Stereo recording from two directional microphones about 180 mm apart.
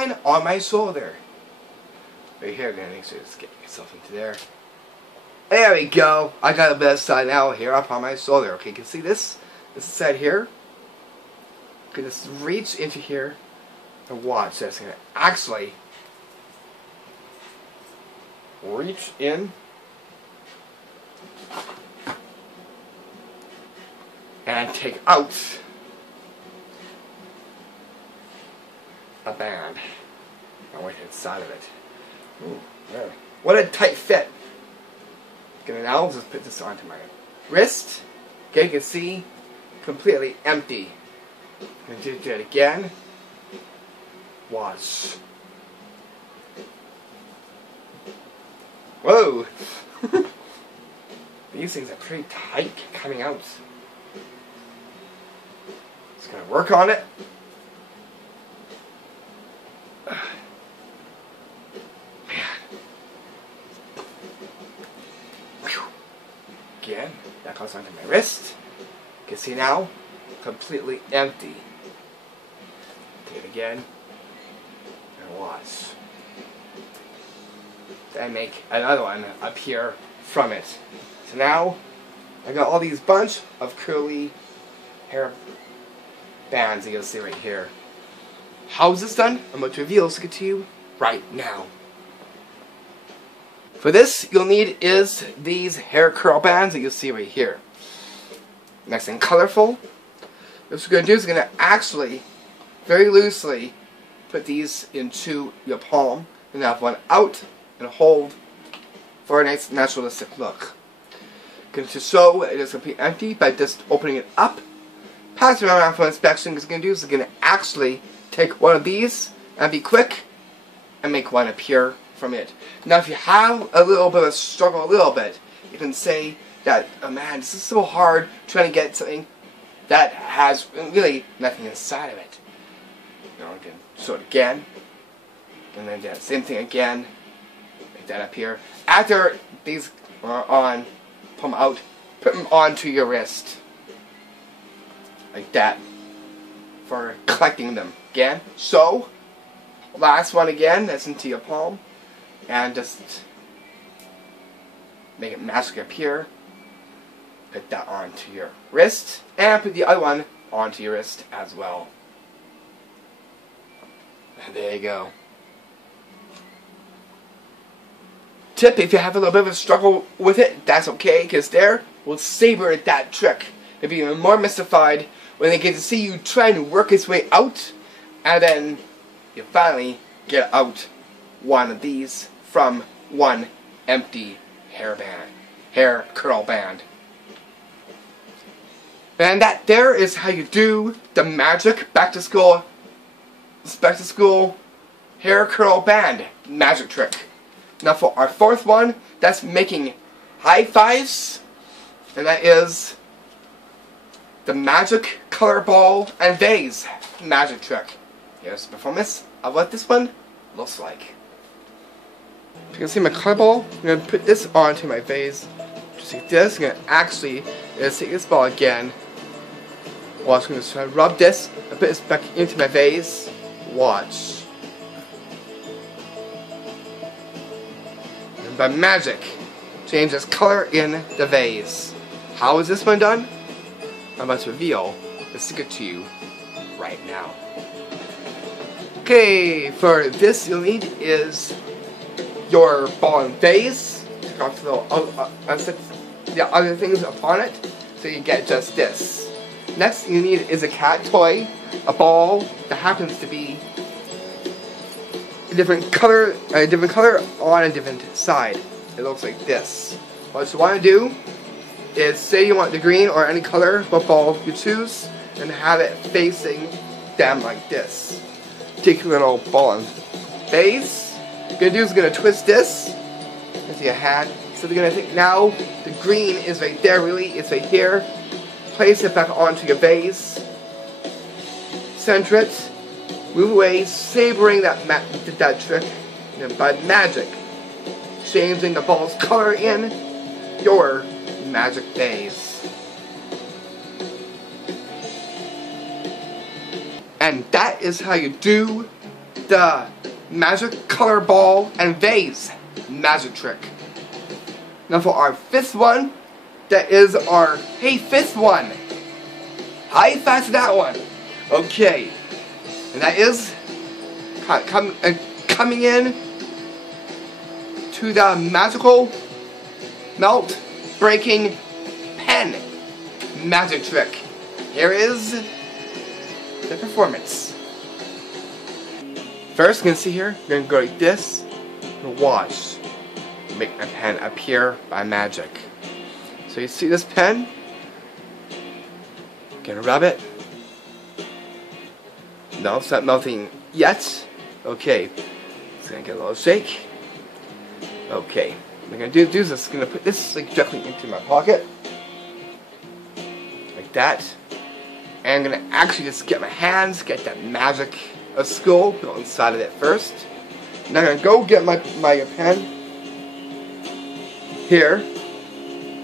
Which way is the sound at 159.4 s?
5° right (ahead or behind).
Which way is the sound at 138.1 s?
5° right (ahead or behind).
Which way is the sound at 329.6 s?
Centre (ahead or behind).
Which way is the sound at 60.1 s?
10° right (ahead or behind).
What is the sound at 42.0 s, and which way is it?
Speech, 10° right (ahead or behind).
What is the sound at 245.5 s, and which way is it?
Speech, 5° right (ahead or behind).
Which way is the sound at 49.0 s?
10° right (ahead or behind).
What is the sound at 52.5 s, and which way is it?
Speech, 10° right (ahead or behind).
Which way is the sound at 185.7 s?
Centre (ahead or behind).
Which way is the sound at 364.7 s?
10° right (ahead or behind).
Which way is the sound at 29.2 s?
10° right (ahead or behind).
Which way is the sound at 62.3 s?
5° right (ahead or behind).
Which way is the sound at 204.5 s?
5° right (ahead or behind).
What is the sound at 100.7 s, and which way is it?
Speech, centre (ahead or behind).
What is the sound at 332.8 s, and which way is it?
Music, 35° left (ahead or behind).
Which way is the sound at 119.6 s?
Centre (ahead or behind).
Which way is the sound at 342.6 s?
Centre (ahead or behind).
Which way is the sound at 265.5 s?
Centre (ahead or behind).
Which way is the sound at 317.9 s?
Centre (ahead or behind).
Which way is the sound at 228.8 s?
5° right (ahead or behind).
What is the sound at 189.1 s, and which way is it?
Speech, centre (ahead or behind).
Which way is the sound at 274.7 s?
10° right (ahead or behind).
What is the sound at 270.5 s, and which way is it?
Speech, 10° right (ahead or behind).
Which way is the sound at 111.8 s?
Centre (ahead or behind).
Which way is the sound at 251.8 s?
10° right (ahead or behind).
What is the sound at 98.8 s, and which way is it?
Speech, 5° left (ahead or behind).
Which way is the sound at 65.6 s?
10° right (ahead or behind).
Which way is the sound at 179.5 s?
5° right (ahead or behind).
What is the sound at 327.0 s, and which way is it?
Speech, centre (ahead or behind).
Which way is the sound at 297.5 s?
Centre (ahead or behind).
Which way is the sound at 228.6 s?
5° right (ahead or behind).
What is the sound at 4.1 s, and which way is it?
Speech, 5° right (ahead or behind).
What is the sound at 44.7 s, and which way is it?
Speech, 10° right (ahead or behind).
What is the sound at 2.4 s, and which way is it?
Speech, 10° right (ahead or behind).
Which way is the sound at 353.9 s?
10° right (ahead or behind).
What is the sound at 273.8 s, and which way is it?
Speech, 15° right (ahead or behind).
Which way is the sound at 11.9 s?
5° right (ahead or behind).